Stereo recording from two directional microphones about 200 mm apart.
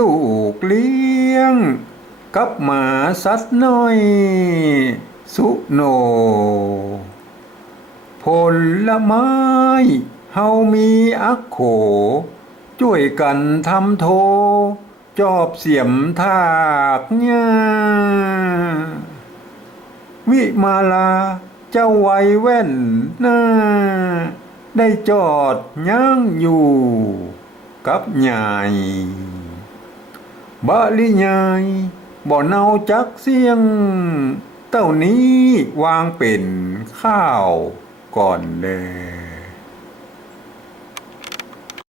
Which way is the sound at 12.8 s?
Centre (ahead or behind).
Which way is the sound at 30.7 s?
Centre (ahead or behind).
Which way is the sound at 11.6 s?
30° left (ahead or behind).